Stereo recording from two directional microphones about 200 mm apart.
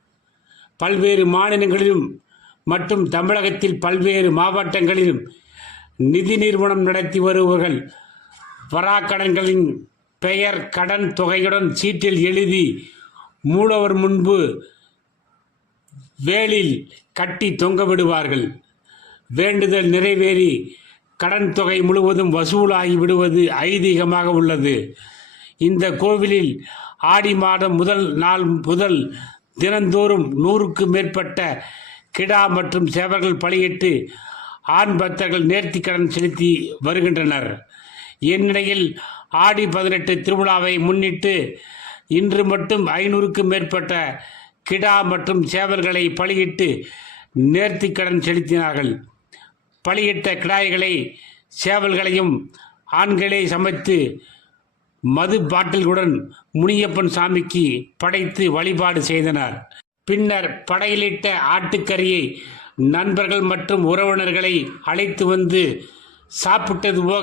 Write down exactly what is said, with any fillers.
பல்வேறு மாநிலங்களிலும் மற்றும் தமிழகத்தில் பல்வேறு மாவட்டங்களிலும் நிதி நிறுவனம் நடத்தி வருபவர்கள் வராக்கடன்களின் பெயர் கடன் தொகையுடன் சீட்டில் எழுதி மூலவர் முன்பு வேலில் கட்டி தொங்க விடுவார்கள். வேண்டுதல் நிறைவேறி கடன் தொகை முழுவதும் வசூலாகி விடுவது ஐதீகமாக உள்ளது. இந்த கோவிலில் ஆடி மாதம் முதல் நாள் முதல் தினந்தோறும் நூறுக்கு மேற்பட்ட கிடா மற்றும் சேவர்கள் பலியிட்டு ஆண் பக்தர்கள் நேர்த்தி கடன் செலுத்தி வருகின்றனர். இந்நிலையில் ஆடி பதினெட்டு திருவிழாவை முன்னிட்டு இன்று மட்டும் ஐநூறுக்கும் மேற்பட்ட கிடா மற்றும் சேவல்களை பலியிட்டு நேர்த்தி கடன் செலுத்தினார்கள். பலியிட்ட கிடாய்களை சேவல்களையும் ஆண்களை சமைத்து மது பாட்டில்களுடன் முனியப்பன் சாமிக்கு படைத்து வழிபாடு செய்தனர். பின்னர் படையிலிட்ட ஆட்டுக்கறியை நண்பர்கள் மற்றும் உறவினர்களை அழைத்து வந்து சாப்பிட்டது போக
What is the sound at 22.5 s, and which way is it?
A man's voice, 40° left (ahead or behind).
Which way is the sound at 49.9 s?
45° left (ahead or behind).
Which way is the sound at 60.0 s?
30° left (ahead or behind).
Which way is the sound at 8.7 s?
35° left (ahead or behind).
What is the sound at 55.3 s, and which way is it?
A man's voice, 50° left (ahead or behind).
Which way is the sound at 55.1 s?
40° left (ahead or behind).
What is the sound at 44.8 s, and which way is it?
A man's voice, 40° left (ahead or behind).